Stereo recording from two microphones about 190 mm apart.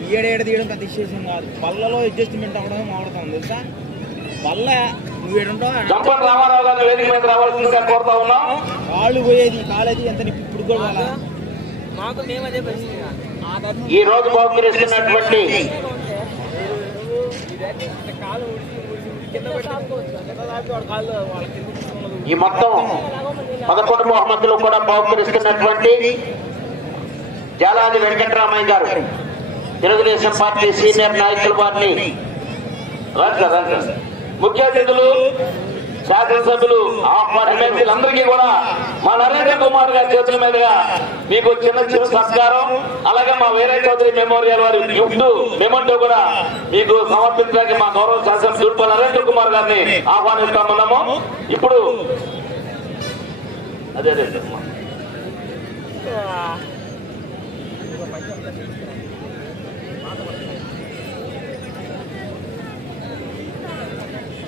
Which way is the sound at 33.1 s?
30° right (ahead or behind).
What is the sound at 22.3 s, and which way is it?
A man's voice, 30° right (ahead or behind).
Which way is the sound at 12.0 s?
Centre (ahead or behind).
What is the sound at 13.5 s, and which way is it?
A man's voice, 30° right (ahead or behind).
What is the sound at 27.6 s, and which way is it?
A man's voice, 30° right (ahead or behind).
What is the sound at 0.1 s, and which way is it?
A man's voice, 45° right (ahead or behind).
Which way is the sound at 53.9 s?
30° right (ahead or behind).